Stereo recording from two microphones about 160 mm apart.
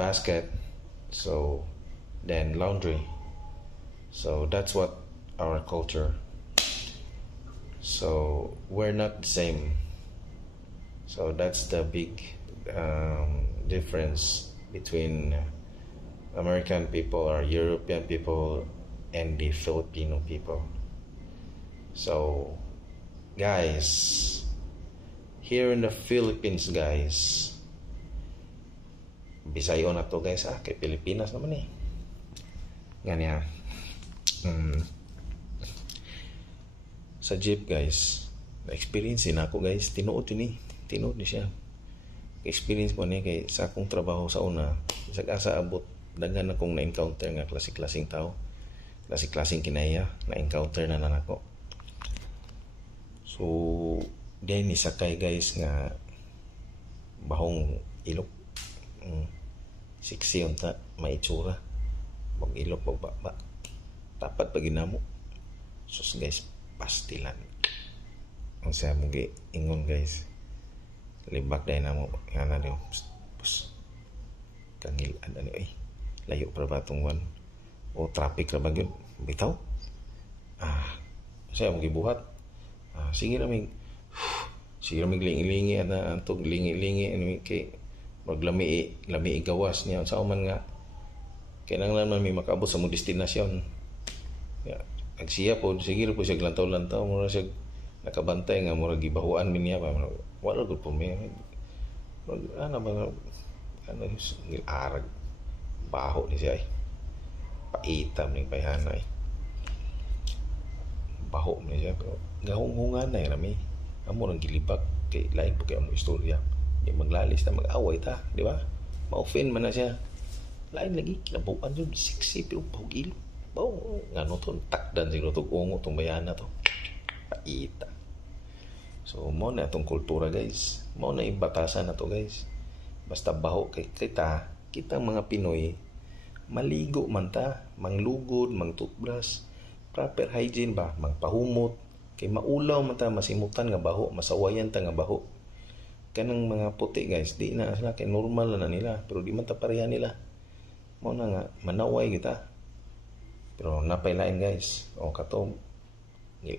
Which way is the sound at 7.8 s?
10° right (ahead or behind).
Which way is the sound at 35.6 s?
10° right (ahead or behind).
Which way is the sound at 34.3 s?
5° right (ahead or behind).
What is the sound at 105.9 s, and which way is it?
Speech, 5° right (ahead or behind).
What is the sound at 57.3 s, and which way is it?
Speech, 15° right (ahead or behind).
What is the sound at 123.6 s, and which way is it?
Speech, 10° right (ahead or behind).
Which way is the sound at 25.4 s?
10° right (ahead or behind).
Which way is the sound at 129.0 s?
10° right (ahead or behind).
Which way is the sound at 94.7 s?
5° right (ahead or behind).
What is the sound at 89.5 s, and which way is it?
Speech, 10° right (ahead or behind).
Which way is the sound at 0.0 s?
10° right (ahead or behind).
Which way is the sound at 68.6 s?
15° right (ahead or behind).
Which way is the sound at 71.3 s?
15° right (ahead or behind).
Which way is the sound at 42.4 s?
10° right (ahead or behind).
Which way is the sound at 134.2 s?
10° right (ahead or behind).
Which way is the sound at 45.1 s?
10° right (ahead or behind).